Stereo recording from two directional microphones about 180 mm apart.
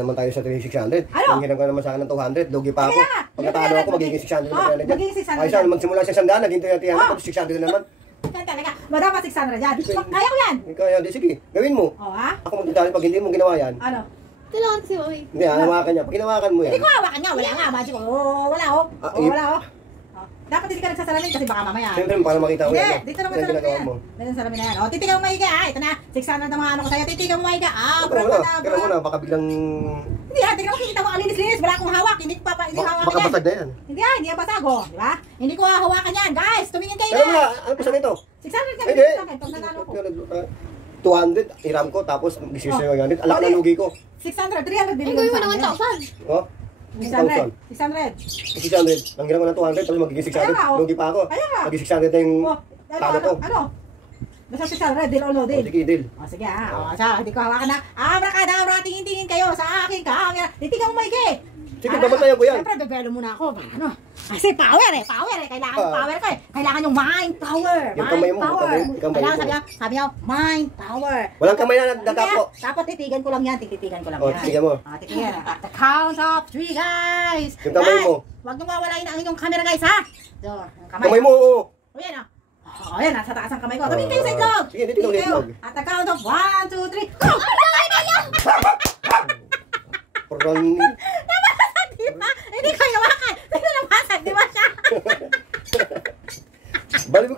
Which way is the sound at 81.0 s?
5° right (ahead or behind).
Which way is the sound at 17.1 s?
25° left (ahead or behind).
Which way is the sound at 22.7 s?
15° left (ahead or behind).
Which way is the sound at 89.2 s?
15° left (ahead or behind).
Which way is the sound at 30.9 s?
10° left (ahead or behind).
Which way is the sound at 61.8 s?
5° right (ahead or behind).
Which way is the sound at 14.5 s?
20° right (ahead or behind).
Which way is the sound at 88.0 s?
25° right (ahead or behind).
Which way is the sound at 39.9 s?
5° right (ahead or behind).